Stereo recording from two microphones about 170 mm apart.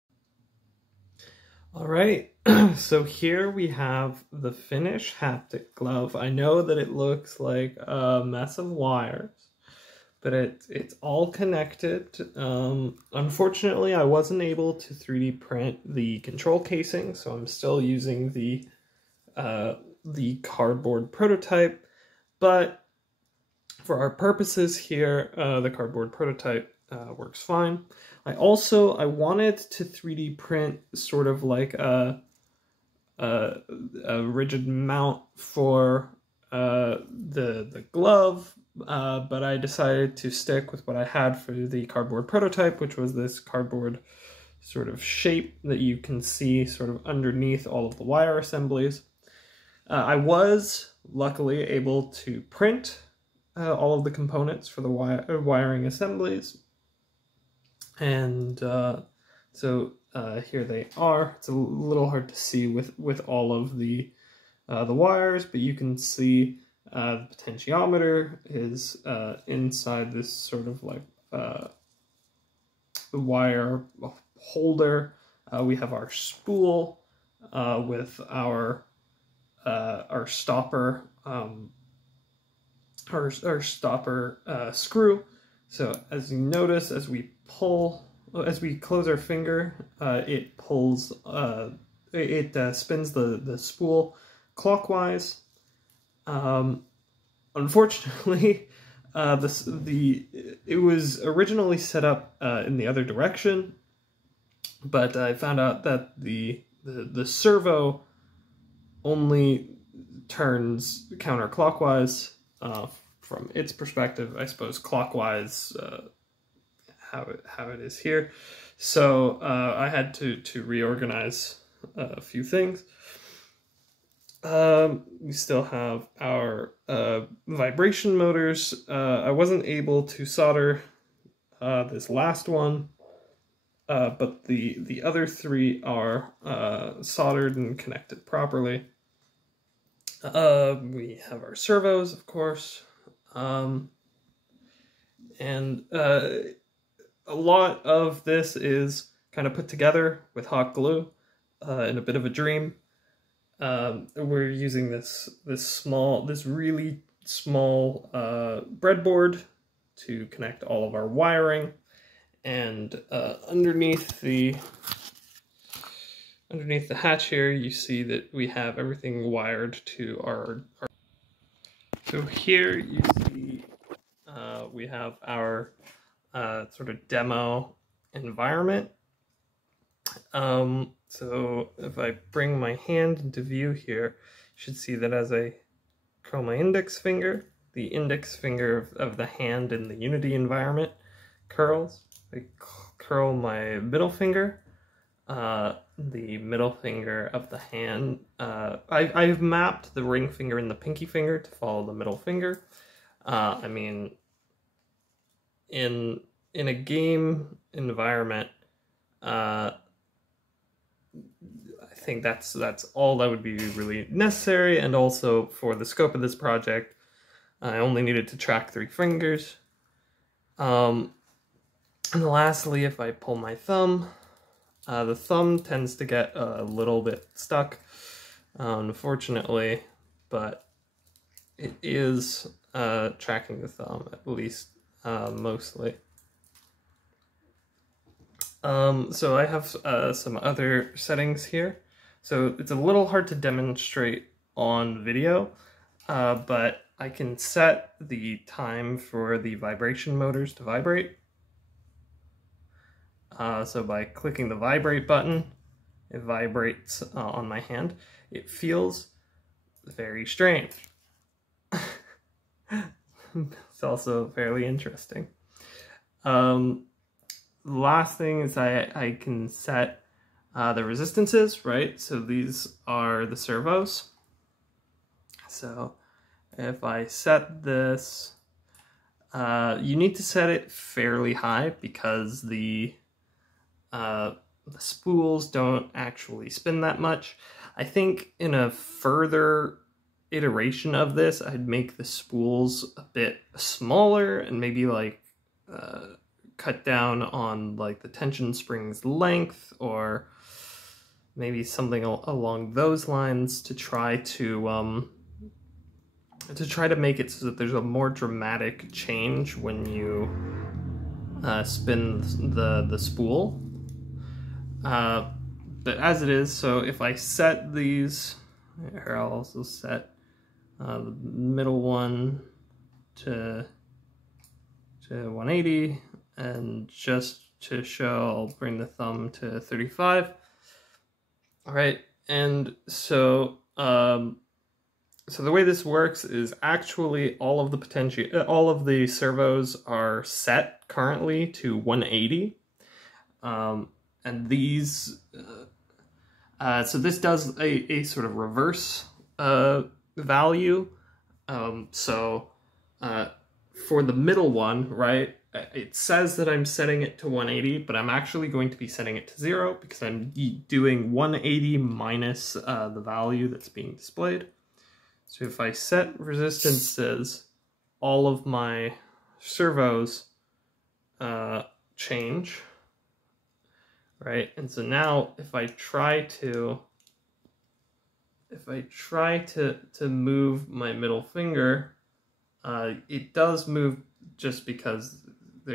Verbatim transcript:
All right, so here we have the Finish haptic glove. I know that it looks like a mess of wires, but it, it's all connected. Um, unfortunately, I wasn't able to three D print the control casing, so I'm still using the, uh, the cardboard prototype, but for our purposes here, uh, the cardboard prototype uh, works fine. I also, I wanted to three D print sort of like a, a, a rigid mount for uh, the, the glove, uh, but I decided to stick with what I had for the cardboard prototype, which was this cardboard sort of shape that you can see sort of underneath all of the wire assemblies. Uh, I was luckily able to print uh, all of the components for the wire, wiring assemblies. And uh, so uh, here they are. It's a little hard to see with, with all of the, uh, the wires, but you can see uh, the potentiometer is uh, inside this sort of like uh, wire holder. Uh, we have our spool uh, with our uh, our stopper, um, our, our stopper uh, screw. So as you notice, as we pull, as we close our finger, uh, it pulls, uh, it uh, spins the, the spool clockwise. Um, unfortunately, uh, this, the, it was originally set up uh, in the other direction, but I found out that the, the, the servo only turns counterclockwise. Uh, from its perspective, I suppose clockwise, uh, how it how it is here. So uh, I had to to reorganize uh, a few things. Um, we still have our uh, vibration motors. Uh, I wasn't able to solder uh, this last one, uh, but the the other three are uh, soldered and connected properly. Uh, we have our servos, of course. Um, and uh, a lot of this is kind of put together with hot glue uh, in a bit of a dream. Um, we're using this this small, this really small uh, breadboard to connect all of our wiring, and uh, underneath the underneath the hatch here, you see that we have everything wired to our. our So here you see uh, we have our uh, sort of demo environment. Um, so if I bring my hand into view here, you should see that as I curl my index finger, the index finger of, of the hand in the Unity environment curls. I curl my middle finger. Uh, the middle finger of the hand, uh, I, I've mapped the ring finger and the pinky finger to follow the middle finger. Uh, I mean, in in a game environment, uh, I think that's that's all that would be really necessary. And also for the scope of this project, I only needed to track three fingers. Um, and lastly, if I pull my thumb, uh, the thumb tends to get a little bit stuck, uh, unfortunately, but it is uh, tracking the thumb, at least uh, mostly. Um, so I have uh, some other settings here. So it's a little hard to demonstrate on video, uh, but I can set the time for the vibration motors to vibrate. Uh, so by clicking the vibrate button, it vibrates uh, on my hand. It feels very strange. It's also fairly interesting. Um, the last thing is I, I can set uh, the resistances, right? So these are the servos. So if I set this, uh, you need to set it fairly high because the, uh, the spools don't actually spin that much. I think in a further iteration of this, I'd make the spools a bit smaller and maybe like uh, cut down on like the tension spring's length, or maybe something al along those lines to try to um, to try to make it so that there's a more dramatic change when you uh, spin the the spool. Uh, but as it is, so if I set these, here I'll also set Uh, the middle one to to one eighty, and just to show, I'll bring the thumb to thirty-five. All right, and so um, so the way this works is actually all of the potential, all of the servos are set currently to one eighty, um, and these. Uh, uh, so this does a a sort of reverse Uh, value. Um, so uh, for the middle one, right, it says that I'm setting it to one eighty, but I'm actually going to be setting it to zero because I'm doing one eighty minus uh, the value that's being displayed. So if I set resistances, all of my servos uh, change, right? And so now if I try to If I try to, to move my middle finger, uh, it does move just because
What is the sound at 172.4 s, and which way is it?
Speech, 10° left (ahead or behind).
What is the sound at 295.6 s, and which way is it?
Speech, centre (ahead or behind).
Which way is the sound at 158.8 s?
5° right (ahead or behind).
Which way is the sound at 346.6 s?
Centre (ahead or behind).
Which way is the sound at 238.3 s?
5° left (ahead or behind).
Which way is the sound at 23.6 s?
5° left (ahead or behind).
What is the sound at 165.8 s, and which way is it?
Speech, 15° left (ahead or behind).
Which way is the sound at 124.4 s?
5° right (ahead or behind).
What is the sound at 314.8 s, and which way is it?
Speech, 5° right (ahead or behind).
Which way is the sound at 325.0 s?
Centre (ahead or behind).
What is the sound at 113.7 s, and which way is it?
Speech, 20° left (ahead or behind).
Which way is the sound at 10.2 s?
Centre (ahead or behind).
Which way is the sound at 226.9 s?
Centre (ahead or behind).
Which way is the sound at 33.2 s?
10° left (ahead or behind).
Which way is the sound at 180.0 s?
5° left (ahead or behind).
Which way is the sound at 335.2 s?
5° right (ahead or behind).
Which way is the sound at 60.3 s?
20° left (ahead or behind).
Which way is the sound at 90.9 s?
15° left (ahead or behind).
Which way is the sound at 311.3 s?
Centre (ahead or behind).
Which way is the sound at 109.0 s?
5° left (ahead or behind).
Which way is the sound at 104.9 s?
5° left (ahead or behind).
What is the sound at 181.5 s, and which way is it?
Speech, 5° left (ahead or behind).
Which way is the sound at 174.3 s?
Centre (ahead or behind).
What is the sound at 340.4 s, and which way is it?
Speech, centre (ahead or behind).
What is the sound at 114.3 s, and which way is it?
Speech, centre (ahead or behind).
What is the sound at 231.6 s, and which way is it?
Speech, centre (ahead or behind).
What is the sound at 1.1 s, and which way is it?
Speech, 10° left (ahead or behind).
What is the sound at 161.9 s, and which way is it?
Speech, 10° left (ahead or behind).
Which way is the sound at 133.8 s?
10° left (ahead or behind).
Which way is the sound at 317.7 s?
Centre (ahead or behind).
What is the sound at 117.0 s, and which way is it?
Speech, centre (ahead or behind).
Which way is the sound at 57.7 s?
Centre (ahead or behind).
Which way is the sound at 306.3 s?
Centre (ahead or behind).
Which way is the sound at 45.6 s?
10° left (ahead or behind).